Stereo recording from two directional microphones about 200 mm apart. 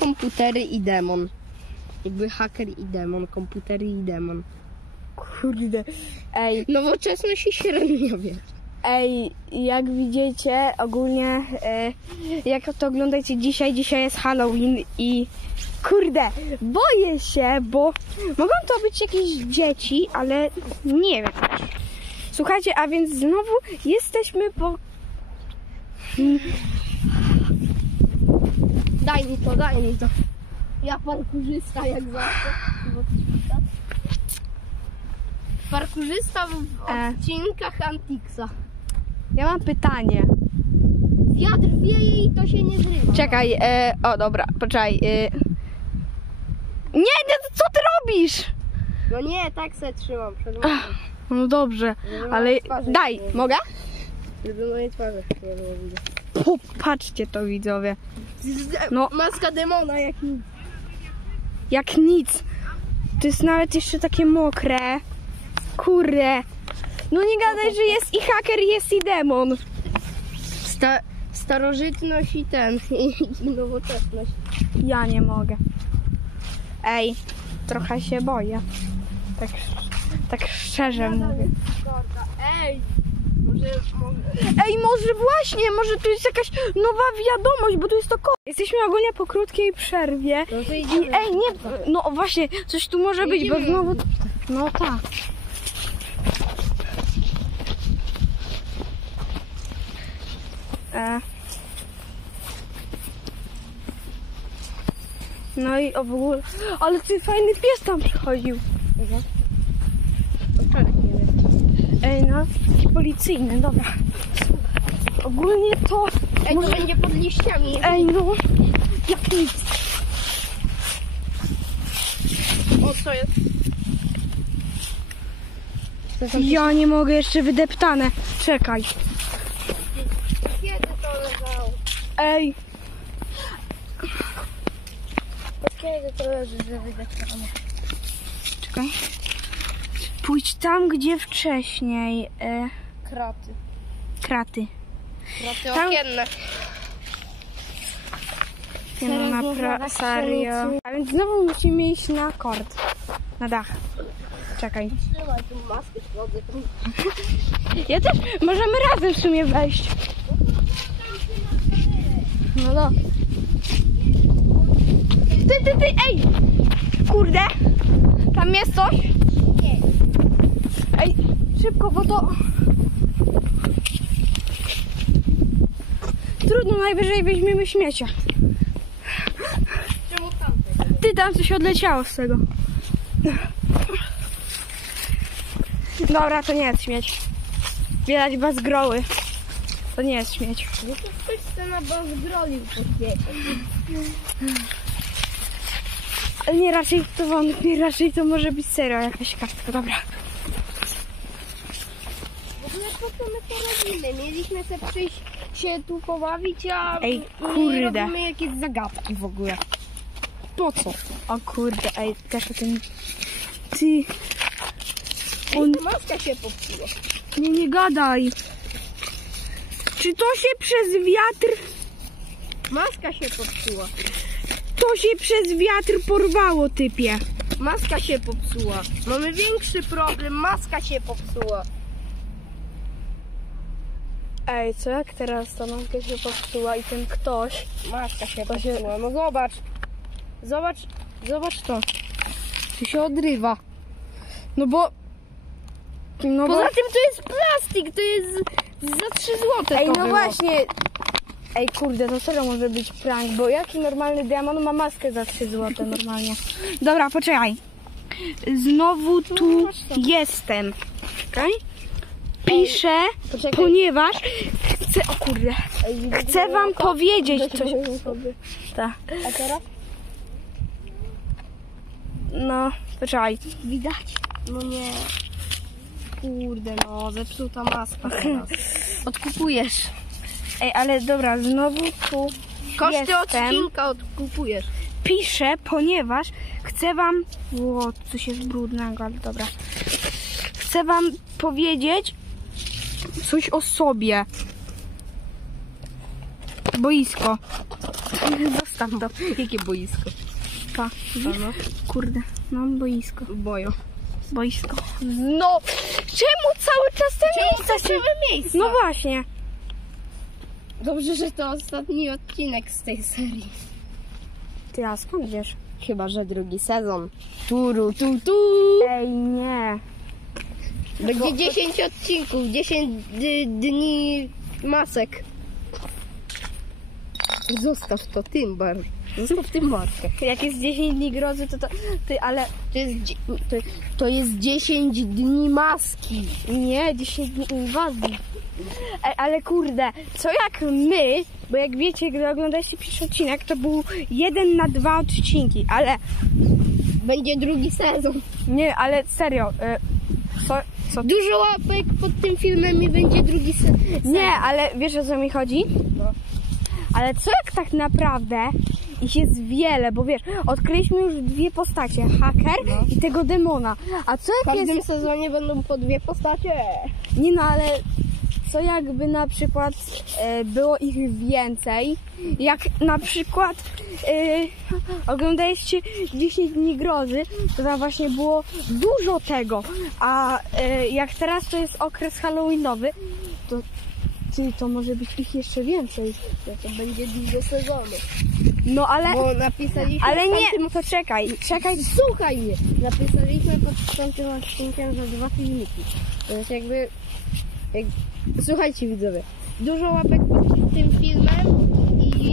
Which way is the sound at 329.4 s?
25° left (ahead or behind).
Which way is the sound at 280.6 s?
10° left (ahead or behind).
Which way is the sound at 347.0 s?
35° right (ahead or behind).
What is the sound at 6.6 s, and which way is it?
Speech, 50° right (ahead or behind).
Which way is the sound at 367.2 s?
20° left (ahead or behind).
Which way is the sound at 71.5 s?
60° right (ahead or behind).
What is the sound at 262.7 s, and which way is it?
A woman's voice, centre (ahead or behind).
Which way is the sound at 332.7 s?
35° right (ahead or behind).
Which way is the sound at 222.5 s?
55° right (ahead or behind).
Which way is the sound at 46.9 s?
Centre (ahead or behind).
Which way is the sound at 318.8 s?
15° left (ahead or behind).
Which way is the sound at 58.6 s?
60° right (ahead or behind).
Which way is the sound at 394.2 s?
40° left (ahead or behind).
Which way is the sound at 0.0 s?
40° right (ahead or behind).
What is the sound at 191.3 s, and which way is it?
Speech, 45° left (ahead or behind).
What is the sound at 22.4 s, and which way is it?
A woman's voice, 5° left (ahead or behind).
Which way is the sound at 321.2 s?
45° left (ahead or behind).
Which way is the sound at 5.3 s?
15° left (ahead or behind).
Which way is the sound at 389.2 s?
40° left (ahead or behind).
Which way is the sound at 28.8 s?
5° right (ahead or behind).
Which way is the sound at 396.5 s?
45° left (ahead or behind).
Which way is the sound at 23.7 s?
10° left (ahead or behind).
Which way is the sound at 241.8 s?
40° right (ahead or behind).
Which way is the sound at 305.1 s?
5° left (ahead or behind).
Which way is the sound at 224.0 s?
60° right (ahead or behind).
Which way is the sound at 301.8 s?
5° left (ahead or behind).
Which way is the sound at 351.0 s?
45° right (ahead or behind).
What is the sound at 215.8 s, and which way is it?
Speech, 50° left (ahead or behind).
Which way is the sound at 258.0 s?
Centre (ahead or behind).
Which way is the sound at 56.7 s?
10° right (ahead or behind).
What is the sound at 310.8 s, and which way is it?
A woman's voice, 20° right (ahead or behind).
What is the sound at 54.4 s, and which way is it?
Speech, 50° right (ahead or behind).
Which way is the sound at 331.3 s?
15° left (ahead or behind).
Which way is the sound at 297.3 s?
Centre (ahead or behind).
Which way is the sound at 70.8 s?
50° right (ahead or behind).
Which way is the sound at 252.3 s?
20° left (ahead or behind).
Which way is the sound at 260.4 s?
5° left (ahead or behind).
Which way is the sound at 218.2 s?
55° right (ahead or behind).